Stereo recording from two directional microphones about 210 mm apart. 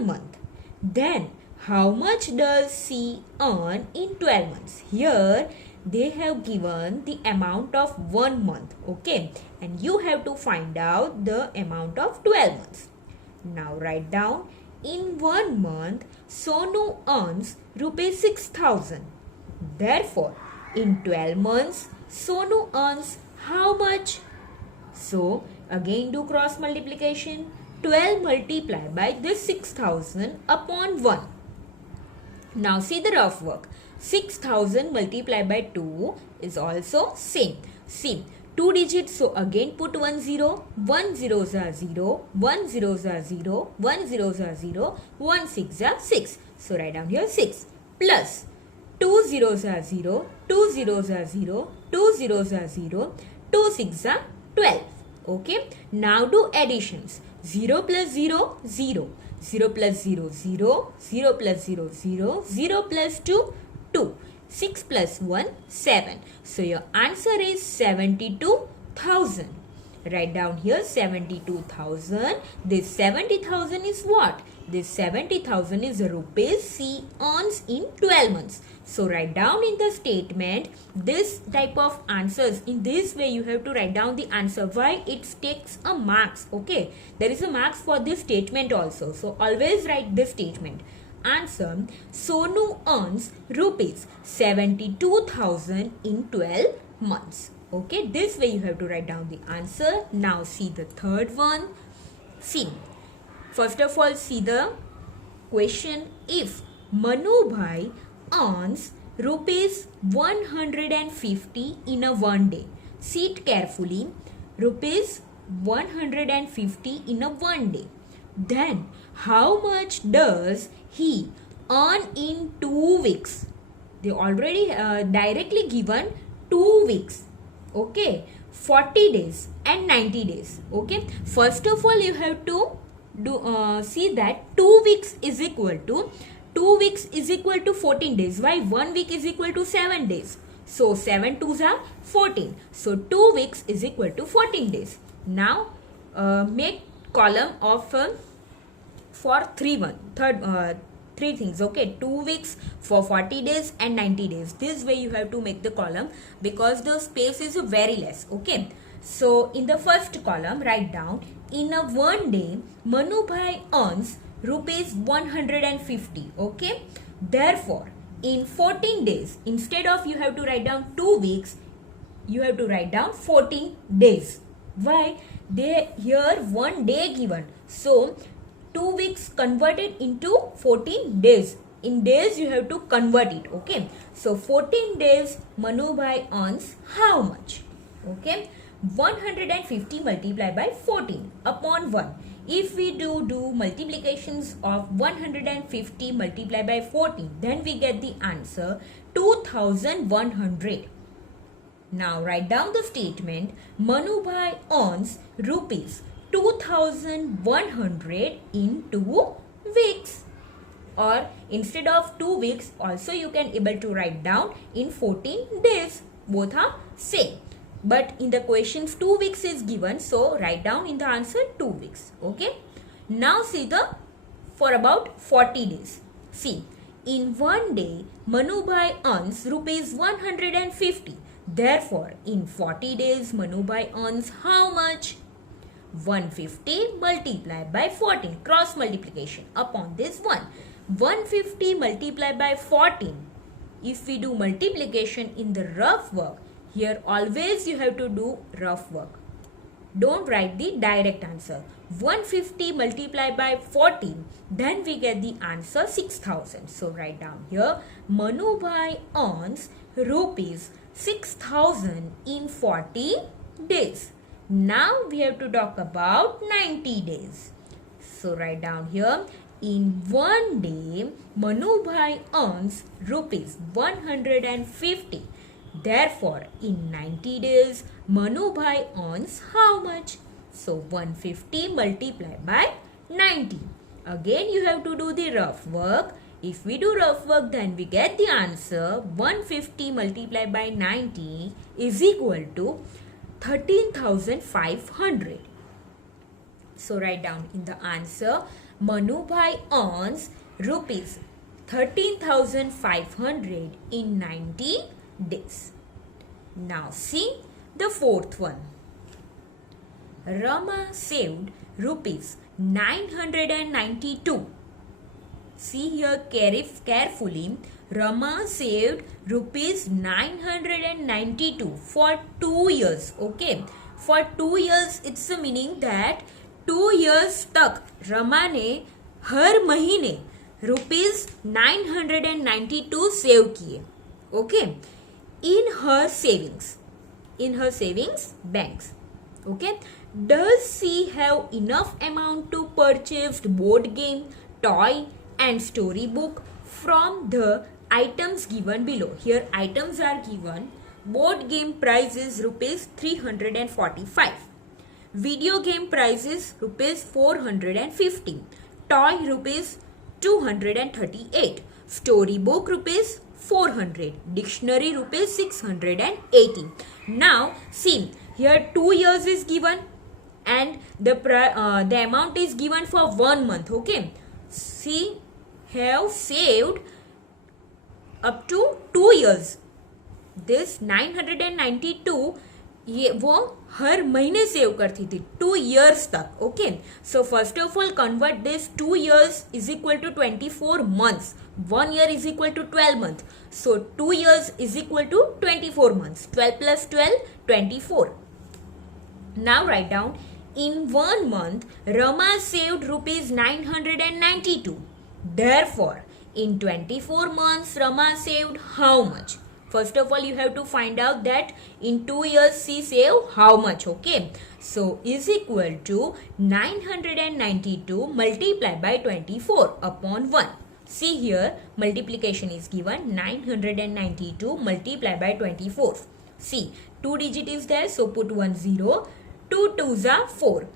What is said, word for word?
month. Then how much does she earn in twelve months? Here they have given the amount of one month, okay, and you have to find out the amount of twelve months. Now write down, in one month Sonu earns rupees six thousand. Therefore in twelve months Sonu earns how much? So again do cross multiplication. twelve multiplied by this six thousand upon one. Now see the rough work. six thousand multiplied by two is also same. See, two digits, so again put one zero. one zeros are zero. one zeros are zero. one zeros are zero. one six are six. So write down here six. Plus two zeros are zero. two zeros are zero. two zeros are zero. two six are twelve. Okay. Now do additions. zero plus zero, zero. zero plus zero, zero. zero plus zero, zero. zero plus two, two. six plus one, seven. So your answer is seventy-two thousand. Write down here seventy-two thousand. This seventy thousand is what? This seventy thousand is rupees she earns in twelve months. So write down in the statement this type of answers. In this way you have to write down the answer. Why? It takes a marks. Okay. There is a marks for this statement also. So always write this statement. Answer, Sonu earns rupees seventy-two thousand in twelve months. Okay. This way you have to write down the answer. Now see the third one. See. First of all see the question. If Manu Bhai earns rupees one hundred fifty in a one day. See it carefully. Rupees one hundred fifty in a one day. Then how much does he earn in two weeks? They already uh, directly given two weeks. Okay. forty days and ninety days. Okay. First of all you have to do uh, see that two weeks is equal to two weeks is equal to fourteen days. Why? one week is equal to seven days. So seven twos are fourteen. So two weeks is equal to fourteen days. Now uh, make column of uh, for three one third uh, three things. Okay, two weeks for forty days and ninety days. This way you have to make the column because the space is very less. Okay, so in the first column write down, in a one day Manu Bhai earns rupees one hundred fifty. Okay, therefore in fourteen days, instead of you have to write down two weeks, you have to write down fourteen days. Why? They here one day given, so two weeks converted into fourteen days. In days you have to convert it. Okay, so fourteen days Manu Bhai earns how much? Okay, one hundred fifty multiplied by fourteen upon one. If we do do multiplications of one hundred fifty multiplied by fourteen, then we get the answer two thousand one hundred. Now write down the statement. Manu Bhai earns rupees two thousand one hundred in two weeks. Or instead of two weeks, also you can able to write down in fourteen days. Both are same. But in the questions two weeks is given, so write down in the answer two weeks. Okay. Now see the for about forty days. See, in one day, Manubhai earns rupees one hundred fifty. Therefore, in forty days, Manubhai earns how much? one hundred fifty multiplied by fourteen, cross multiplication upon this one. one hundred fifty multiplied by fourteen. If we do multiplication in the rough work, here always you have to do rough work. Don't write the direct answer. one hundred fifty multiplied by fourteen, then we get the answer six thousand. So write down here, Manubhai earns rupees six thousand in forty days. Now we have to talk about ninety days. So write down here, in one day, Manubhai earns rupees one hundred fifty. Therefore, in ninety days, Manubhai earns how much? So, one hundred fifty multiplied by ninety. Again, you have to do the rough work. If we do rough work, then we get the answer one hundred fifty multiplied by ninety is equal to thirteen thousand five hundred. So, write down in the answer, Manubhai earns rupees thirteen thousand five hundred in ninety days. Now see the fourth one. Rama saved rupees nine hundred ninety-two. See here carefully. Rama saved rupees nine hundred ninety-two for two years. Okay. For two years, it's a meaning that two years तक रमा ने हर महीने rupees nine hundred ninety-two save किए. Okay. In her savings. In her savings banks. Okay. Does she have enough amount to purchase board game, toy and storybook from the items given below? Here items are given. Board game price is rupees three hundred forty-five. Video game price is rupees four hundred fifty. Toy rupees two hundred thirty-eight. Storybook rupees four hundred. Dictionary rupees six hundred eighty. Now see, here two years is given and the uh, the amount is given for one month. Okay. She have saved up to two years. This nine hundred ninety-two ये वो हर महीने save करती थी two years तक. Okay. So first of all convert this two years is equal to twenty-four months. One year is equal to twelve months. So two years is equal to twenty-four months. twelve plus twelve, twenty-four. Now write down, in one month, Rama saved rupees nine hundred ninety-two. Therefore, in twenty-four months, Rama saved how much? First of all, you have to find out that in two years she saved how much. Okay. So, is equal to nine hundred ninety-two multiplied by twenty-four upon one. See here, multiplication is given. nine hundred ninety-two multiplied by twenty-four. See, two digit is there. So, put one zero. two twos are four.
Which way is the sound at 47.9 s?
45° right (ahead or behind).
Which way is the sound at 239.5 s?
55° right (ahead or behind).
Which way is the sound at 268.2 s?
55° right (ahead or behind).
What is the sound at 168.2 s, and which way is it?
A woman's voice, 50° right (ahead or behind).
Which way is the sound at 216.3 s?
50° right (ahead or behind).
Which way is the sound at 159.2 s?
50° right (ahead or behind).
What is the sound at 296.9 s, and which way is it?
A woman's voice, 55° right (ahead or behind).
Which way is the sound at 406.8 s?
50° right (ahead or behind).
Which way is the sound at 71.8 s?
45° right (ahead or behind).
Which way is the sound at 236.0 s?
55° right (ahead or behind).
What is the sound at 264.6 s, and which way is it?
A woman's voice, 55° right (ahead or behind).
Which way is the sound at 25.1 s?
60° right (ahead or behind).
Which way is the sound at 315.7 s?
60° right (ahead or behind).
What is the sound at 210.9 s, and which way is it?
A woman's voice, 50° right (ahead or behind).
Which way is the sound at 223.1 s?
55° right (ahead or behind).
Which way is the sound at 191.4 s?
45° right (ahead or behind).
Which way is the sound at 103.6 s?
55° right (ahead or behind).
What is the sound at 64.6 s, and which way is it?
A woman's voice, 45° right (ahead or behind).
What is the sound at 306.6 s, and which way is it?
A woman's voice, 60° right (ahead or behind).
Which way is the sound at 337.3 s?
55° right (ahead or behind).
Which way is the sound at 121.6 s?
50° right (ahead or behind).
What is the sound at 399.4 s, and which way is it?
A woman's voice, 60° right (ahead or behind).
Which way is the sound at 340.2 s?
55° right (ahead or behind).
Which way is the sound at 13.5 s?
50° right (ahead or behind).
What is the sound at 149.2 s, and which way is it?
A woman's voice, 55° right (ahead or behind).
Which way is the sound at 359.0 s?
60° right (ahead or behind).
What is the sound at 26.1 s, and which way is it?
A woman's voice, 45° right (ahead or behind).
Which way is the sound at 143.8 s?
50° right (ahead or behind).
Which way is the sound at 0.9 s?
50° right (ahead or behind).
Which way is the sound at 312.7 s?
60° right (ahead or behind).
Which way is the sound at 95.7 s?
50° right (ahead or behind).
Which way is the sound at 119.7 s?
45° right (ahead or behind).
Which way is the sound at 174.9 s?
50° right (ahead or behind).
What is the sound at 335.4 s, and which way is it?
A woman's voice, 55° right (ahead or behind).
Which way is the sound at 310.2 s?
60° right (ahead or behind).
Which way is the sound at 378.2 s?
55° right (ahead or behind).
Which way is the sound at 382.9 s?
60° right (ahead or behind).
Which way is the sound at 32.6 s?
45° right (ahead or behind).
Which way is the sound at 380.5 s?
60° right (ahead or behind).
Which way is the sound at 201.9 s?
50° right (ahead or behind).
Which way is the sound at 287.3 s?
50° right (ahead or behind).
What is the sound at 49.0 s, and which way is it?
A woman's voice, 45° right (ahead or behind).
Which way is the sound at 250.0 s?
55° right (ahead or behind).